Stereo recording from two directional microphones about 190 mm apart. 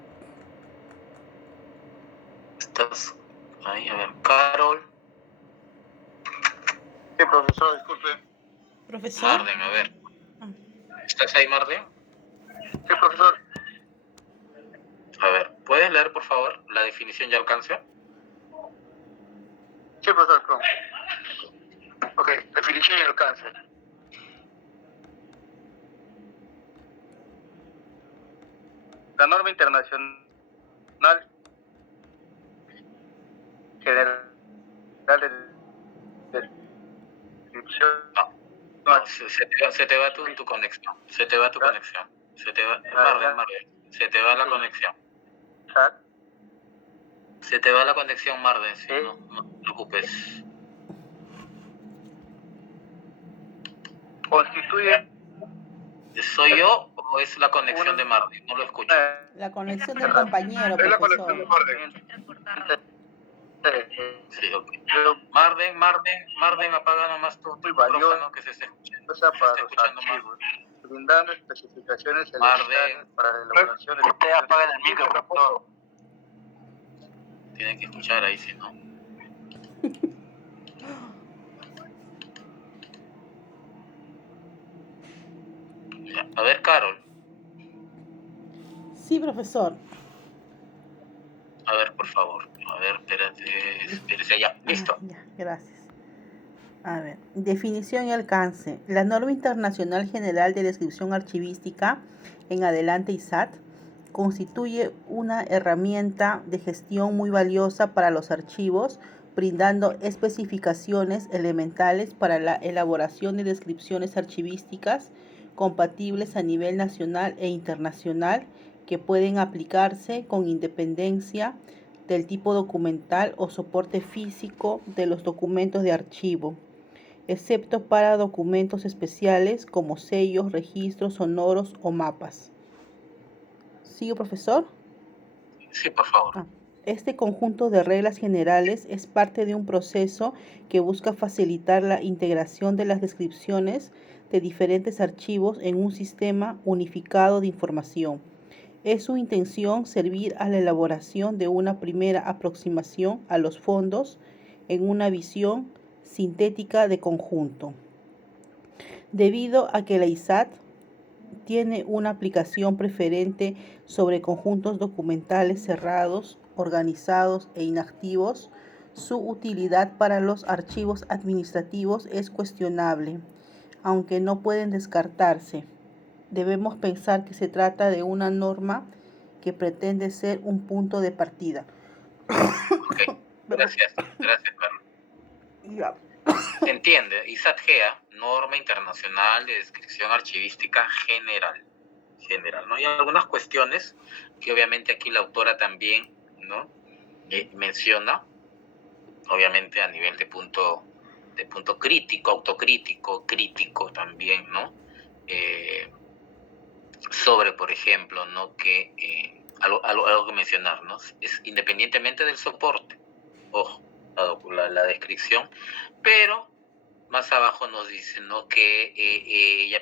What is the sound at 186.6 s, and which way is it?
Speech, 50° left (ahead or behind).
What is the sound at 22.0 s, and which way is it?
Telephone, 50° left (ahead or behind).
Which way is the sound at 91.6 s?
45° left (ahead or behind).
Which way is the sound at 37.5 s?
45° left (ahead or behind).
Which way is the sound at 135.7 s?
50° left (ahead or behind).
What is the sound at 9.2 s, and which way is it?
Speech, 45° left (ahead or behind).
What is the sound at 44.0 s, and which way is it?
Speech, 45° left (ahead or behind).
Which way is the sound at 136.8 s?
5° right (ahead or behind).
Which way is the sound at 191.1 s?
40° left (ahead or behind).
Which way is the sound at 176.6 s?
25° right (ahead or behind).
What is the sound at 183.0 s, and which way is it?
Speech, 45° left (ahead or behind).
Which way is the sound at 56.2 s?
50° left (ahead or behind).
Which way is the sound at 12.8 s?
50° left (ahead or behind).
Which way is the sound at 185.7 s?
5° right (ahead or behind).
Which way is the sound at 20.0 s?
50° left (ahead or behind).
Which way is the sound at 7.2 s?
55° left (ahead or behind).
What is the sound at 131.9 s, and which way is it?
A woman's voice, 5° right (ahead or behind).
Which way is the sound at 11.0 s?
50° left (ahead or behind).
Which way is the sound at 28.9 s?
50° left (ahead or behind).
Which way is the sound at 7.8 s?
40° left (ahead or behind).